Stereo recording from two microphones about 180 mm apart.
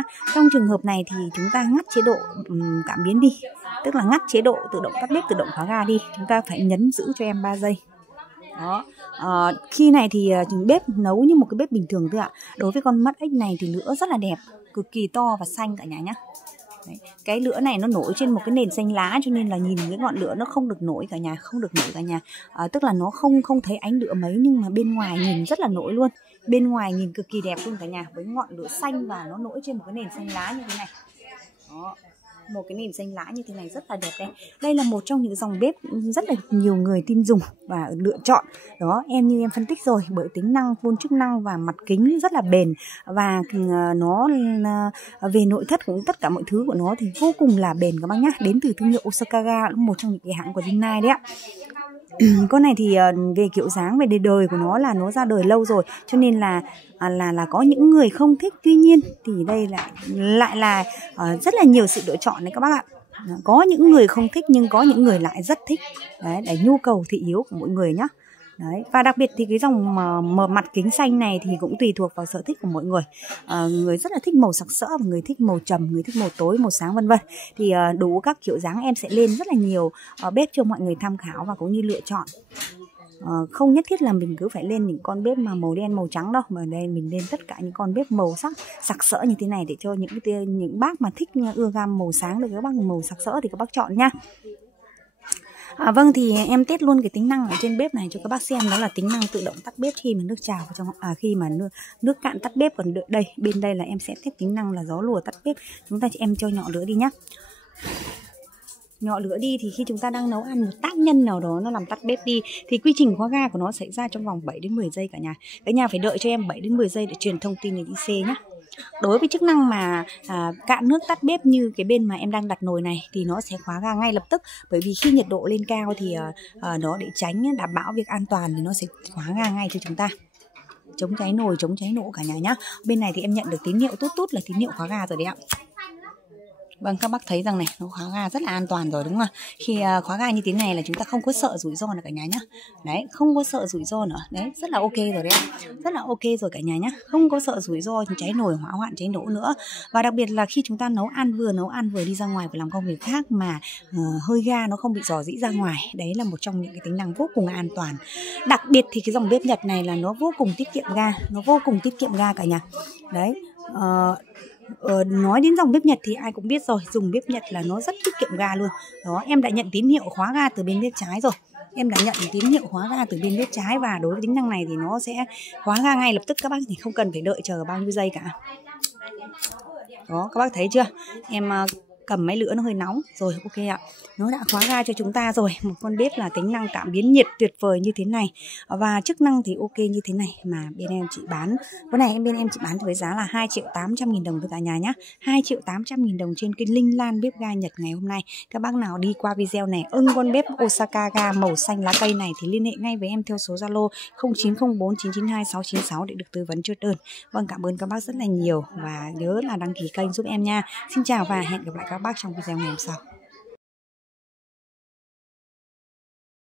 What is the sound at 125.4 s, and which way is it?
Speech, 10° left (ahead or behind).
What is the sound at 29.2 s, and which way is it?
Speech, 10° right (ahead or behind).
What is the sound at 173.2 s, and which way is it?
Speech, 20° left (ahead or behind).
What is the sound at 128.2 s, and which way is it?
Speech, 30° left (ahead or behind).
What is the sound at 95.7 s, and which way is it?
Speech, 15° right (ahead or behind).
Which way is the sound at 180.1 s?
5° right (ahead or behind).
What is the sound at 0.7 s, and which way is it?
Speech, 5° right (ahead or behind).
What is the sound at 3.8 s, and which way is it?
Speech, 10° right (ahead or behind).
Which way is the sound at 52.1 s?
20° right (ahead or behind).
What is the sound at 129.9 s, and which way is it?
Speech, 25° left (ahead or behind).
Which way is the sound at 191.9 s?
15° left (ahead or behind).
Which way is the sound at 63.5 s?
25° right (ahead or behind).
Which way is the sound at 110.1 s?
10° left (ahead or behind).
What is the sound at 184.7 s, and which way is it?
Speech, 10° left (ahead or behind).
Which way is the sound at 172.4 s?
35° left (ahead or behind).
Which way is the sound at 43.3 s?
10° right (ahead or behind).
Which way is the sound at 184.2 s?
30° left (ahead or behind).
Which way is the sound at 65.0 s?
20° right (ahead or behind).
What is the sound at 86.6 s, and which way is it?
Speech, 10° right (ahead or behind).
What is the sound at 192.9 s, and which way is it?
Speech, 5° left (ahead or behind).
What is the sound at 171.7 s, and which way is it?
Speech, 15° left (ahead or behind).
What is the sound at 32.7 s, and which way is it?
Speech, centre (ahead or behind).